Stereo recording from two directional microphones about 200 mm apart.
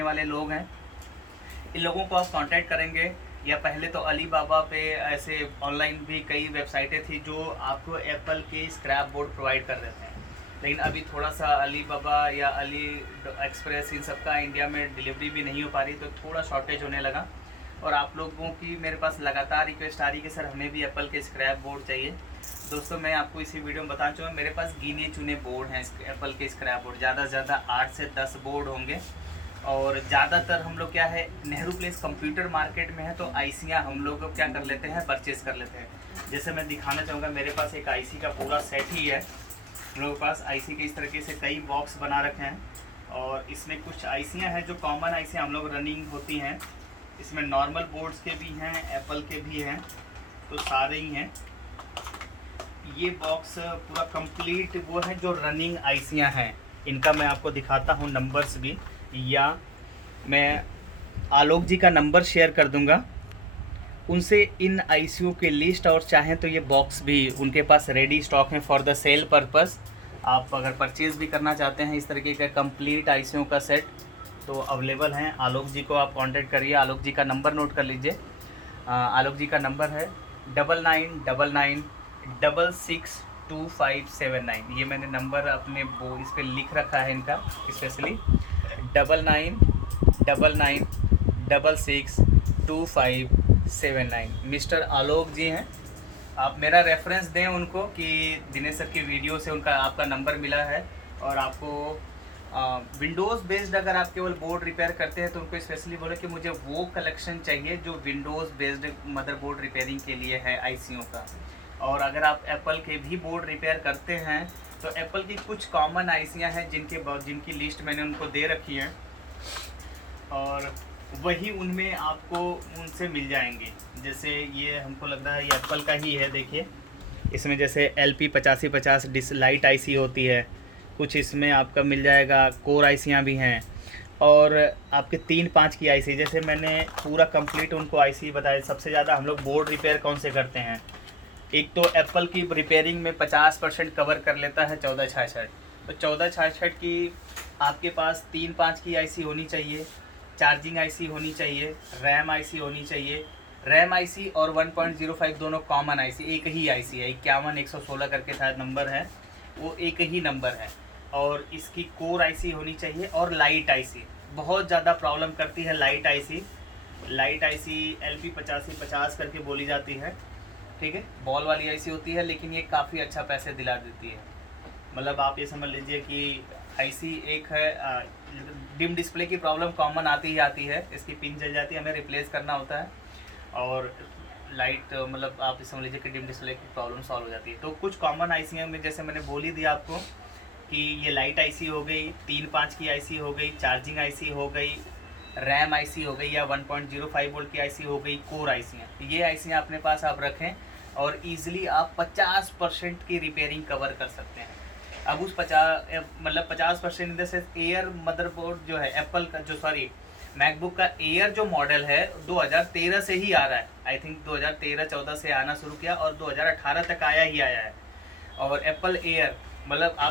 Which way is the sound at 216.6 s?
10° right (ahead or behind).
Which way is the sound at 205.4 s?
10° right (ahead or behind).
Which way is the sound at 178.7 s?
15° right (ahead or behind).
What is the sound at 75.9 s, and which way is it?
Speech, 20° right (ahead or behind).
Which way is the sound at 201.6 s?
15° right (ahead or behind).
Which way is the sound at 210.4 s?
15° right (ahead or behind).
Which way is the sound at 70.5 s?
15° right (ahead or behind).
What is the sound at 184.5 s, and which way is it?
Speech, 15° right (ahead or behind).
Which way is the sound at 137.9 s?
35° right (ahead or behind).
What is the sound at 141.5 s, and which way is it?
Speech, 45° right (ahead or behind).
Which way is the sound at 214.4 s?
10° right (ahead or behind).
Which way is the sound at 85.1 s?
5° right (ahead or behind).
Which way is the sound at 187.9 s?
10° right (ahead or behind).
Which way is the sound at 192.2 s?
10° right (ahead or behind).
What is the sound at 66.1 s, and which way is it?
Speech, 55° right (ahead or behind).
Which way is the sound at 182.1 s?
15° right (ahead or behind).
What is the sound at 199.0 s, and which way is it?
Speech, 15° right (ahead or behind).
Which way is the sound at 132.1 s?
50° right (ahead or behind).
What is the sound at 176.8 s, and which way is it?
Speech, 15° right (ahead or behind).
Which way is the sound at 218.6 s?
10° right (ahead or behind).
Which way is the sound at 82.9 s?
Centre (ahead or behind).